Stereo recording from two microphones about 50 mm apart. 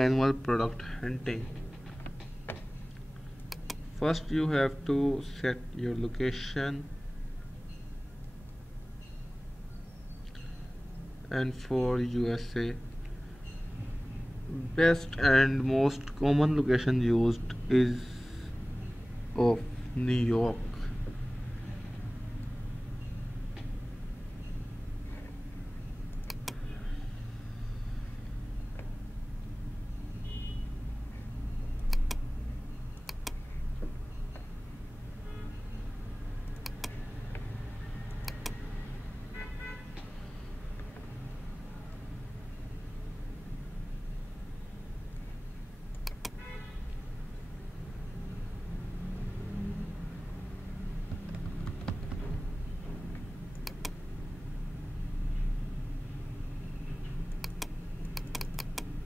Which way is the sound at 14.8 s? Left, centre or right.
Centre.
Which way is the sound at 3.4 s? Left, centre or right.
Centre.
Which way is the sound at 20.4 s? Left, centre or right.
Centre.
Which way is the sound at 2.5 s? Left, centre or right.
Left.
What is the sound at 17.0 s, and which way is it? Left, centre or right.
Speech, centre.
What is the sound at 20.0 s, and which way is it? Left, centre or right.
Speech, centre.